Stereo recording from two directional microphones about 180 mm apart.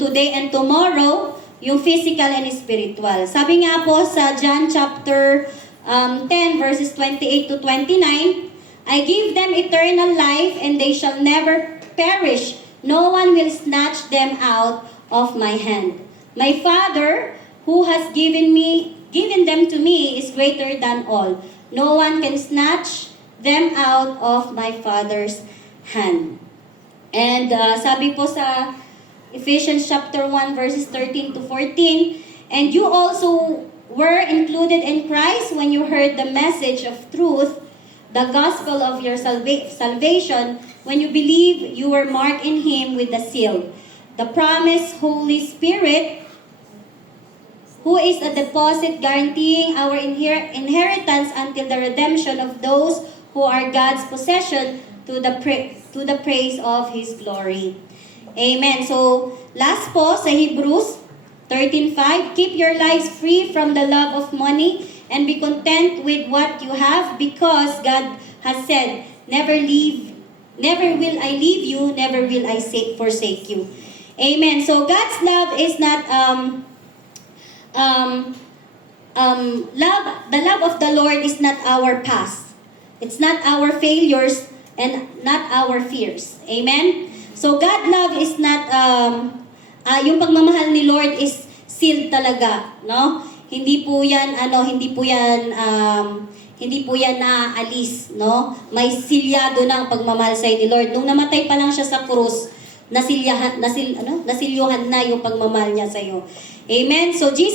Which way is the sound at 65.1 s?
45° left (ahead or behind).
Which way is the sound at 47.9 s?
45° left (ahead or behind).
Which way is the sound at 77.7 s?
45° left (ahead or behind).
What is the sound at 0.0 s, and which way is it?
A woman's voice, 45° left (ahead or behind).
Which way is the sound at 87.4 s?
45° left (ahead or behind).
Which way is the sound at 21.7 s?
45° left (ahead or behind).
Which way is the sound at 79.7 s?
45° left (ahead or behind).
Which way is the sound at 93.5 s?
45° left (ahead or behind).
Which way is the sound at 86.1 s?
45° left (ahead or behind).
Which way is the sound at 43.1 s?
45° left (ahead or behind).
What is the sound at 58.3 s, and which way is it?
A woman's voice, 45° left (ahead or behind).